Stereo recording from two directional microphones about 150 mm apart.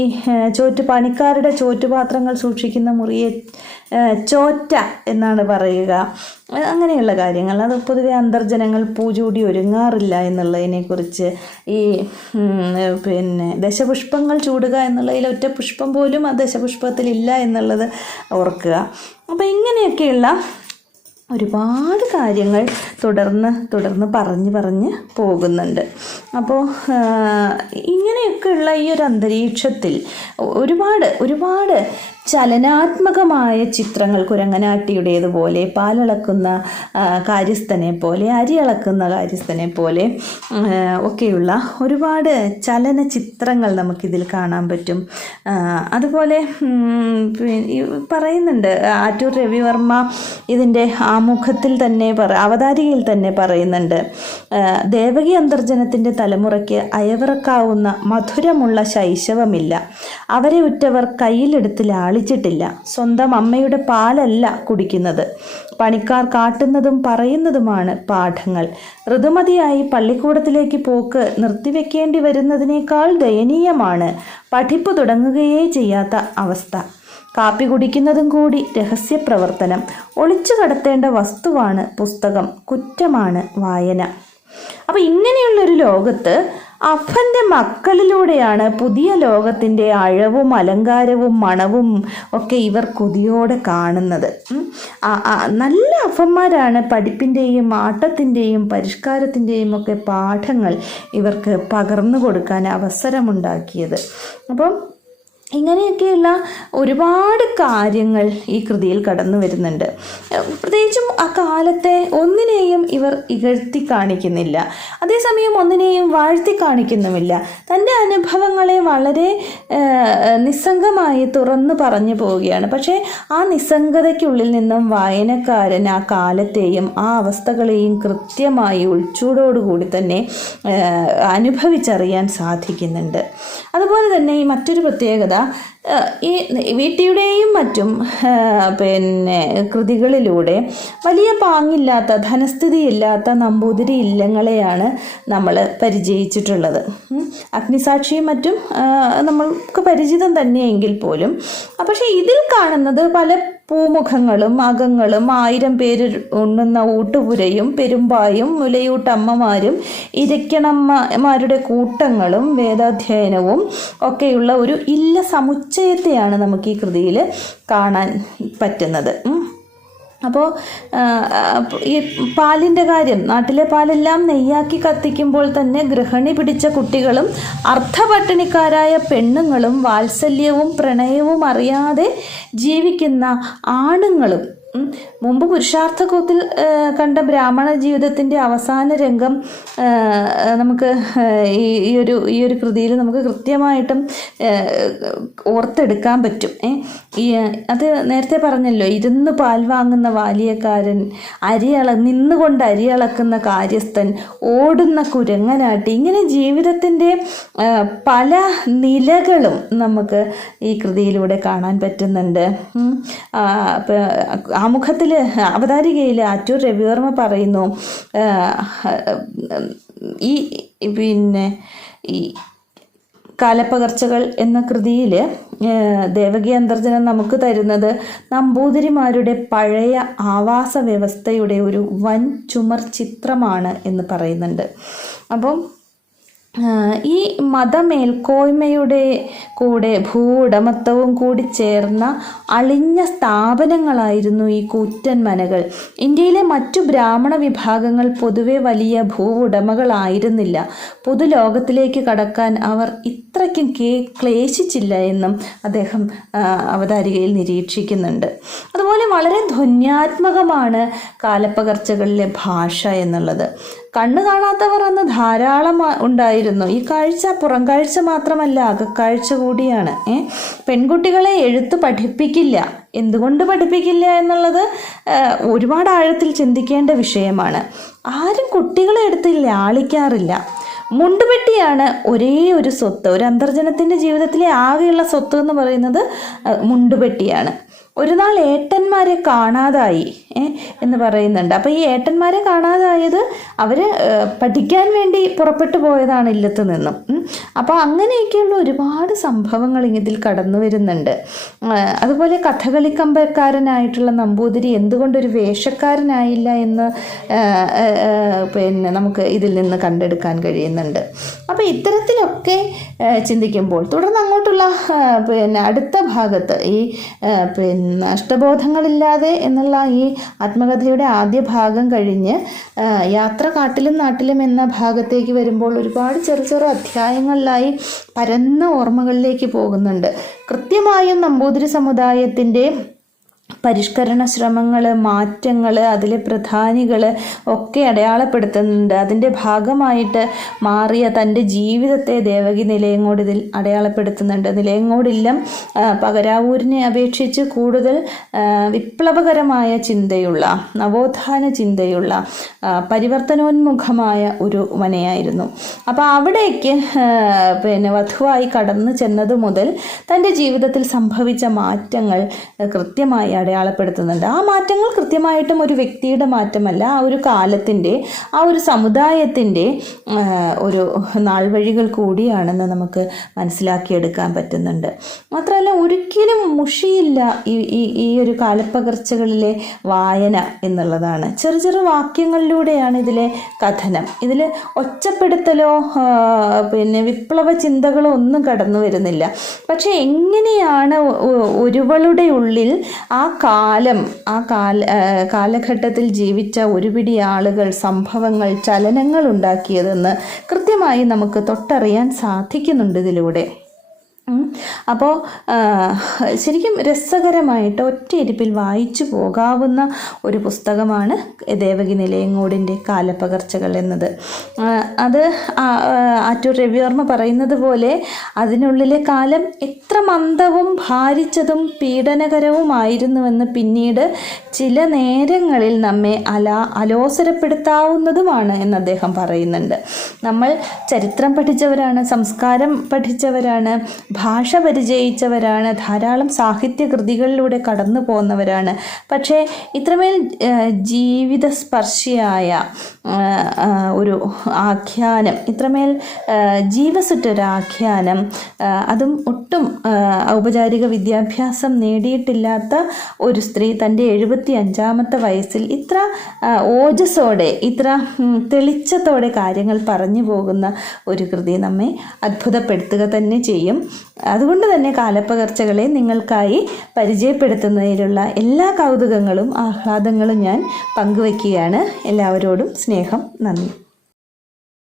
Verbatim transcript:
ചോറ്റ് പണിക്കാരുടെ ചോറ്റുപാത്രങ്ങൾ സൂക്ഷിക്കുന്ന മുറിയെ ചോറ്റ എന്നാണ് പറയുക. അങ്ങനെയുള്ള കാര്യങ്ങൾ. അത് പൊതുവെ അന്തർജനങ്ങൾ പൂജൂടി ഒരുങ്ങാറില്ല എന്നുള്ളതിനെക്കുറിച്ച്, ഈ പിന്നെ ദശപുഷ്പങ്ങൾ ചൂടുക എന്നുള്ളതിൽ ഒറ്റ പുഷ്പം പോലും ആ ദശപുഷ്പത്തിലില്ല എന്നുള്ളത് ഓർക്കുക. അപ്പോൾ ഇങ്ങനെയൊക്കെയുള്ള ഒരുപാട് കാര്യങ്ങൾ തുടർന്ന് തുടർന്ന് പറഞ്ഞ് പറഞ്ഞ് പോകുന്നുണ്ട്. അപ്പോൾ ഇങ്ങനെയൊക്കെയുള്ള ഈ ഒരു അന്തരീക്ഷത്തിൽ ഒരുപാട് ഒരുപാട് ചലനാത്മകമായ ചിത്രങ്ങൾ, കുരങ്ങനാട്ടിയുടേതുപോലെ, പാലളക്കുന്ന കാര്യസ്ഥനെ പോലെ, അരിയളക്കുന്ന കാര്യസ്ഥനെ പോലെ ഒക്കെയുള്ള ഒരുപാട് ചലനചിത്രങ്ങൾ നമുക്കിതിൽ കാണാൻ പറ്റും. അതുപോലെ പറയുന്നുണ്ട്, ആറ്റൂർ രവിവർമ്മ ഇതിൻ്റെ ആമുഖത്തിൽ തന്നെ പറ അവതാരികയിൽ തന്നെ പറയുന്നുണ്ട്, ദേവകി അന്തർജനത്തിൻ്റെ തലമുറയ്ക്ക് അയവിറക്കാവുന്ന മധുരമുള്ള ശൈശവമില്ല. അവരെ ഉറ്റവർ കയ്യിലെടുത്ത് ലാളിച്ചിട്ടില്ല. സ്വന്തം അമ്മയുടെ പാലല്ല കുടിക്കുന്നത്. പണിക്കാർ കാട്ടുന്നതും പറയുന്നതുമാണ് പാഠങ്ങൾ. ഋതുമതിയായി പള്ളിക്കൂടത്തിലേക്ക് പോക്ക് നിർത്തിവെക്കേണ്ടി വരുന്നതിനേക്കാൾ ദയനീയമാണ് പഠിപ്പ് തുടങ്ങുകയേ ചെയ്യാത്ത അവസ്ഥ. കാപ്പി കുടിക്കുന്നതും കൂടി രഹസ്യപ്രവർത്തനം. ഒളിച്ചു കടത്തേണ്ട വസ്തുവാണ് പുസ്തകം. കുറ്റമാണ് വായന. അപ്പം ഇങ്ങനെയുള്ളൊരു ലോകത്ത് അപ്പൻ്റെ മക്കളിലൂടെയാണ് പുതിയ ലോകത്തിൻ്റെ അഴവും അലങ്കാരവും മണവും ഒക്കെ ഇവർ കൊതിയോടെ കാണുന്നത്. നല്ല അപ്പന്മാരാണ്. പഠിപ്പിൻ്റെയും ആട്ടത്തിൻ്റെയും പരിഷ്കാരത്തിൻ്റെയും ഒക്കെ പാഠങ്ങൾ ഇവർക്ക് പകർന്നു കൊടുക്കാൻ അവസരമുണ്ടാക്കിയത്. അപ്പം ഇങ്ങനെയൊക്കെയുള്ള ഒരുപാട് കാര്യങ്ങൾ ഈ കൃതിയിൽ കടന്നു വരുന്നുണ്ട്. പ്രത്യേകിച്ചും ആ കാലത്തെ ഒന്നിനെയും ഇവർ ഇകഴ്ത്തി കാണിക്കുന്നില്ല, അതേസമയം ഒന്നിനെയും വാഴ്ത്തി കാണിക്കുന്നുമില്ല. തൻ്റെ അനുഭവങ്ങളെ വളരെ നിസ്സംഗമായി തുറന്നു പറഞ്ഞു പോവുകയാണ്. പക്ഷേ ആ നിസ്സംഗതയ്ക്കുള്ളിൽ നിന്നും വായനക്കാരൻ ആ കാലത്തെയും ആ അവസ്ഥകളെയും കൃത്യമായി ഉൾച്ചൂടോടുകൂടി തന്നെ അനുഭവിച്ചറിയാൻ സാധിക്കുന്നുണ്ട്. അതുപോലെ തന്നെ ഈ മറ്റൊരു പ്രത്യേകത, ഈ വീട്ടിയുടെയും മറ്റും പിന്നെ കൃതികളിലൂടെ വലിയ പാങ്ങില്ലാത്ത, ധനസ്ഥിതിയില്ലാത്ത നമ്പൂതിരി ഇല്ലങ്ങളെയാണ് നമ്മൾ പരിചയിച്ചിട്ടുള്ളത്. അഗ്നിസാക്ഷിയും മറ്റും നമ്മൾക്ക് പരിചിതം തന്നെയെങ്കിൽ പോലും പക്ഷേ ഇതിൽ കാണുന്നത് പല പൂമുഖങ്ങളും അകങ്ങളും ആയിരം പേര് ഉണ്ണുന്ന ഊട്ടുപുരയും പെരുമ്പായും മുലയൂട്ടമ്മമാരും ഇരിക്കണമ്മമാരുടെ കൂട്ടങ്ങളും വേദാധ്യയനവും ഒക്കെയുള്ള ഒരു ഇല്ല സമുച്ചയത്തെയാണ് നമുക്ക് ഈ കൃതിയിൽ കാണാൻ പറ്റുന്നത്. അപ്പോൾ ഈ പാലിൻ്റെ കാര്യം, നാട്ടിലെ പാലെല്ലാം നെയ്യാക്കി കത്തിക്കുമ്പോൾ തന്നെ ഗൃഹിണി പിടിച്ച കുട്ടികളും അർദ്ധപട്ടിണിക്കാരായ പെണ്ണുങ്ങളും വാത്സല്യവും പ്രണയവും അറിയാതെ ജീവിക്കുന്ന ആണുങ്ങളും, മുമ്പ് പുരുഷാർത്ഥകൂത്തിൽ കണ്ട ബ്രാഹ്മണ ജീവിതത്തിൻ്റെ അവസാന രംഗം നമുക്ക് ഈ ഈ ഒരു ഈ ഒരു കൃതിയിൽ നമുക്ക് കൃത്യമായിട്ടും ഓർത്തെടുക്കാൻ പറ്റും. ഈ അത് നേരത്തെ പറഞ്ഞല്ലോ, ഇരുന്ന് പാൽ വാങ്ങുന്ന വാലിയക്കാരൻ, അരിയള നിന്നുകൊണ്ട് അരിയളക്കുന്ന കാര്യസ്ഥൻ, ഓടുന്ന കുരങ്ങനാട്ടി, ഇങ്ങനെ ജീവിതത്തിൻ്റെ പല നിലകളും നമുക്ക് ഈ കൃതിയിലൂടെ കാണാൻ പറ്റുന്നുണ്ട്. ആമുഖത്തിൽ അവതാരികയിൽ ആറ്റൂർ രവിവർമ്മ പറയുന്നു, ഈ പിന്നെ ഈ കാലപ്പകർച്ചകൾ എന്ന കൃതിയിൽ ദേവകി അന്തർജനം നമുക്ക് തരുന്നത് നമ്പൂതിരിമാരുടെ പഴയ ആവാസ വ്യവസ്ഥയുടെ ഒരു വൻ ചുമർ ചിത്രമാണ് എന്ന് പറയുന്നുണ്ട്. അപ്പം ഈ മതമേൽക്കോയ്മയുടെ കൂടെ ഭൂ ഉടമത്വവും കൂടി ചേർന്ന അളിഞ്ഞ സ്ഥാപനങ്ങളായിരുന്നു ഈ കൂറ്റൻ മനകൾ. ഇന്ത്യയിലെ മറ്റു ബ്രാഹ്മണ വിഭാഗങ്ങൾ പൊതുവെ വലിയ ഭൂ ഉടമകളായിരുന്നില്ല. പൊതുലോകത്തിലേക്ക് കടക്കാൻ അവർ ഇത്രയ്ക്കും കേ ക്ലേശിച്ചില്ല എന്നും അദ്ദേഹം അവതാരികയിൽ നിരീക്ഷിക്കുന്നുണ്ട്. അതുപോലെ വളരെ ധ്വന്യാത്മകമാണ് കാലപ്പകർച്ചകളിലെ ഭാഷ എന്നുള്ളത്. കണ്ണു കാണാത്തവർ അന്ന് ധാരാളം ഉണ്ടായിരുന്നു. ഈ കാഴ്ച പുറം കാഴ്ച മാത്രമല്ല, അകക്കാഴ്ച കൂടിയാണ്. ഏ പെൺകുട്ടികളെ എഴുത്ത് പഠിപ്പിക്കില്ല. എന്തുകൊണ്ട് പഠിപ്പിക്കില്ല എന്നുള്ളത് ഒരുപാട് ആഴത്തിൽ ചിന്തിക്കേണ്ട വിഷയമാണ്. ആരും കുട്ടികളെ എടുത്ത് ലാളിക്കാറില്ല. മുണ്ടുപെട്ടിയാണ് ഒരേ ഒരു സ്വത്ത്. ഒരു അന്തർജനത്തിൻ്റെ ജീവിതത്തിലെ ആകെയുള്ള സ്വത്ത് എന്ന് പറയുന്നത് മുണ്ടുപെട്ടിയാണ്. ഒരു നാൾ ഏട്ടന്മാരെ കാണാതായി എന്ന് പറയുന്നുണ്ട്. അപ്പോൾ ഈ ഏട്ടന്മാരെ കാണാതായത് അവർ പഠിക്കാൻ വേണ്ടി പുറപ്പെട്ടു പോയതാണ് ഇല്ലത്ത് നിന്നും. അപ്പോൾ അങ്ങനെയൊക്കെയുള്ള ഒരുപാട് സംഭവങ്ങൾ ഇതിൽ കടന്നു വരുന്നുണ്ട്. അതുപോലെ കഥകളിക്കമ്പക്കാരനായിട്ടുള്ള നമ്പൂതിരി എന്തുകൊണ്ടൊരു വേഷക്കാരനായില്ല എന്ന് പിന്നെ നമുക്ക് ഇതിൽ നിന്ന് കണ്ടെടുക്കാൻ കഴിയുന്നുണ്ട്. അപ്പോൾ ഇത്തരത്തിലൊക്കെ ചിന്തിക്കുമ്പോൾ തുടർന്ന് അങ്ങോട്ടുള്ള പിന്നെ അടുത്ത ഭാഗത്ത് ഈ പിന്നെ അഷ്ടബോധങ്ങളില്ലാതെ എന്നുള്ള ഈ ആത്മകഥയുടെ ആദ്യ ഭാഗം കഴിഞ്ഞ് യാത്ര കാട്ടിലും നാട്ടിലും എന്ന ഭാഗത്തേക്ക് വരുമ്പോൾ ഒരുപാട് ചെറു ചെറു അധ്യായങ്ങളിലായി പരന്ന ഓർമ്മകളിലേക്ക് പോകുന്നുണ്ട്. കൃത്യമായും നമ്പൂതിരി സമുദായത്തിൻ്റെ പരിഷ്കരണ ശ്രമങ്ങൾ, മാറ്റങ്ങൾ, അതിലെ പ്രധാനികൾ ഒക്കെ അടയാളപ്പെടുത്തുന്നുണ്ട്. അതിൻ്റെ ഭാഗമായിട്ട് മാറിയ തൻ്റെ ജീവിതത്തെ ദേവകി നിലയങ്ങോട് ഇതിൽ അടയാളപ്പെടുത്തുന്നുണ്ട്. നിലയങ്ങോടില്ലം പകരാവൂരിനെ അപേക്ഷിച്ച് കൂടുതൽ വിപ്ലവകരമായ ചിന്തയുള്ള, നവോത്ഥാന ചിന്തയുള്ള, പരിവർത്തനോന്മുഖമായ ഒരു മനയായിരുന്നു. അപ്പോൾ അവിടേക്ക് പിന്നെ വധുവായി കടന്നു ചെന്നത് മുതൽ തൻ്റെ ജീവിതത്തിൽ സംഭവിച്ച മാറ്റങ്ങൾ കൃത്യമായി അടയാളപ്പെടുത്തുന്നുണ്ട്. ആ മാറ്റങ്ങൾ കൃത്യമായിട്ടും ഒരു വ്യക്തിയുടെ മാറ്റമല്ല, ആ ഒരു കാലത്തിൻ്റെ, ആ ഒരു സമുദായത്തിൻ്റെ ഒരു നാൾവഴികൾ കൂടിയാണെന്ന് നമുക്ക് മനസ്സിലാക്കിയെടുക്കാൻ പറ്റുന്നുണ്ട്. മാത്രമല്ല ഒരിക്കലും മുഷിയില്ല ഈ ഈ ഒരു കാലപ്പകർച്ചകളിലെ വായന എന്നുള്ളതാണ്. ചെറു ചെറു വാക്യങ്ങളിലൂടെയാണ് ഇതിലെ കഥനം. ഇതിൽ ഒച്ചപ്പെടുത്തലോ പിന്നെ വിപ്ലവ ചിന്തകളോ ഒന്നും കടന്നു വരുന്നില്ല. പക്ഷെ എങ്ങനെയാണ് ഒരുവളുടെ ഉള്ളിൽ ആ കാലം, ആ കാല കാലഘട്ടത്തിൽ ജീവിച്ച ഒരുപിടി ആളുകൾ, സംഭവങ്ങൾ, ചലനങ്ങൾ ഉണ്ടാക്കിയതെന്ന് കൃത്യമായി നമുക്ക് തൊട്ടറിയാൻ സാധിക്കുന്നുണ്ട് ഇതിലൂടെ. അപ്പോൾ ശരിക്കും രസകരമായിട്ട് ഒറ്റയിരിപ്പിൽ വായിച്ചു പോകാവുന്ന ഒരു പുസ്തകമാണ് ദേവകി നിലയങ്ങോടിൻ്റെ കാലപ്പകർച്ചകൾ എന്നത്. അത് ആറ്റൂർ രവിവർമ്മ പറയുന്നത് പോലെ അതിനുള്ളിലെ കാലം എത്ര മന്ദവും ഭാരിച്ചതും പീഡനകരവുമായിരുന്നുവെന്ന് പിന്നീട് ചില നേരങ്ങളിൽ നമ്മെ അലാ അലോസരപ്പെടുത്താവുന്നതുമാണ് എന്ന് അദ്ദേഹം പറയുന്നുണ്ട്. നമ്മൾ ചരിത്രം പഠിച്ചവരാണ്, സംസ്കാരം പഠിച്ചവരാണ്, ഭാഷ പരിചയിച്ചവരാണ്, ധാരാളം സാഹിത്യ കൃതികളിലൂടെ കടന്നു പോകുന്നവരാണ്. പക്ഷേ ഇത്രമേൽ ജീവിത സ്പർശിയായ ഒരു ആഖ്യാനം, ഇത്രമേൽ ജീവസുറ്റൊരാഖ്യാനം, അതും ഒട്ടും ഔപചാരിക വിദ്യാഭ്യാസം നേടിയിട്ടില്ലാത്ത ഒരു സ്ത്രീ തൻ്റെ എഴുപത്തി അഞ്ചാമത്തെ വയസ്സിൽ ഇത്ര ഓജസ്സോടെ, ഇത്ര തെളിച്ചത്തോടെ കാര്യങ്ങൾ പറഞ്ഞു പോകുന്ന ഒരു കൃതി നമ്മെ അത്ഭുതപ്പെടുത്തുക തന്നെ ചെയ്യും. അതുകൊണ്ട് തന്നെ കാലപ്പകർച്ചകളെ നിങ്ങൾക്കായി പരിചയപ്പെടുത്തുന്നതിലുള്ള എല്ലാ കൗതുകങ്ങളും ആഹ്ലാദങ്ങളും ഞാൻ പങ്കുവയ്ക്കുകയാണ്. എല്ലാവരോടും സ്നേഹം, നന്ദി.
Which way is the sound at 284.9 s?
Centre (ahead or behind).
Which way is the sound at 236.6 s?
10° right (ahead or behind).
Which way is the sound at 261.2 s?
5° right (ahead or behind).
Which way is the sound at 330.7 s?
10° right (ahead or behind).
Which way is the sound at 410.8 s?
5° right (ahead or behind).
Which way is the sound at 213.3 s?
10° right (ahead or behind).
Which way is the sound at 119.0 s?
5° right (ahead or behind).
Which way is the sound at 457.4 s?
5° right (ahead or behind).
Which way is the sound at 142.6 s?
20° right (ahead or behind).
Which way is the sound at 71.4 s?
5° left (ahead or behind).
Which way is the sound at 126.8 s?
20° right (ahead or behind).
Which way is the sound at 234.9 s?
15° right (ahead or behind).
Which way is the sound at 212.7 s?
20° right (ahead or behind).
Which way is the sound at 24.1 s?
10° left (ahead or behind).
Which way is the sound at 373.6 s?
10° right (ahead or behind).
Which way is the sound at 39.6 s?
Centre (ahead or behind).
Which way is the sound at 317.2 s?
30° right (ahead or behind).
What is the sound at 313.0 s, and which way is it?
A woman's voice, 15° right (ahead or behind).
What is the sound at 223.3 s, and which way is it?
Speech, 5° right (ahead or behind).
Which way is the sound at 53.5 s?
Centre (ahead or behind).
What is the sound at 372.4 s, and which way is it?
A woman's voice, 30° right (ahead or behind).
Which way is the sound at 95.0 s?
15° left (ahead or behind).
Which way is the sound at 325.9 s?
10° right (ahead or behind).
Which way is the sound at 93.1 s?
20° left (ahead or behind).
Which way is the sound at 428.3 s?
30° right (ahead or behind).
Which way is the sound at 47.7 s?
5° right (ahead or behind).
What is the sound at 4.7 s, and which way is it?
A woman's voice, 10° left (ahead or behind).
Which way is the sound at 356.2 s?
15° right (ahead or behind).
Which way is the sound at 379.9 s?
20° right (ahead or behind).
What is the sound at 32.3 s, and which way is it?
A woman's voice, 20° right (ahead or behind).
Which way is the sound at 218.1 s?
10° right (ahead or behind).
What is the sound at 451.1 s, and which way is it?
Speech, 10° right (ahead or behind).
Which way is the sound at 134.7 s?
25° right (ahead or behind).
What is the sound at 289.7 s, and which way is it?
A woman's voice, 5° right (ahead or behind).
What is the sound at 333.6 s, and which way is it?
Speech, 10° right (ahead or behind).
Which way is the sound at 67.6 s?
5° right (ahead or behind).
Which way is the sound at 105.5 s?
5° left (ahead or behind).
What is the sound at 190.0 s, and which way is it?
A woman's voice, 5° right (ahead or behind).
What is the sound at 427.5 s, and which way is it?
A woman's voice, 5° right (ahead or behind).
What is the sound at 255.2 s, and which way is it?
A woman's voice, 10° right (ahead or behind).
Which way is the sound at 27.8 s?
10° left (ahead or behind).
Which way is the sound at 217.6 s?
25° right (ahead or behind).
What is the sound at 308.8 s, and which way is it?
A woman's voice, 15° right (ahead or behind).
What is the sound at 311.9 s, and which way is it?
A woman's voice, 30° right (ahead or behind).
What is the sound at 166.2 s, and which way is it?
A woman's voice, 20° right (ahead or behind).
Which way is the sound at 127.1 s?
10° right (ahead or behind).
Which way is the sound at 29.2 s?
Centre (ahead or behind).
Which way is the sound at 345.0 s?
5° right (ahead or behind).